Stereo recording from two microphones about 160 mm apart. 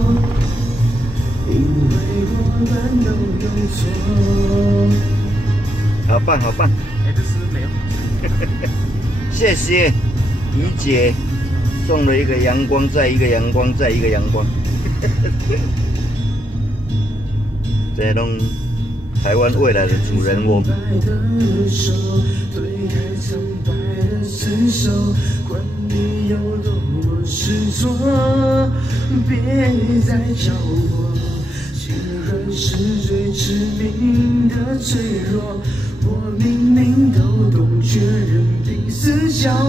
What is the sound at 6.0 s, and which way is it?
Speech, 55° left (ahead or behind).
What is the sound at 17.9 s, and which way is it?
Speech, 60° left (ahead or behind).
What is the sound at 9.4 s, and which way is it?
Speech, 55° left (ahead or behind).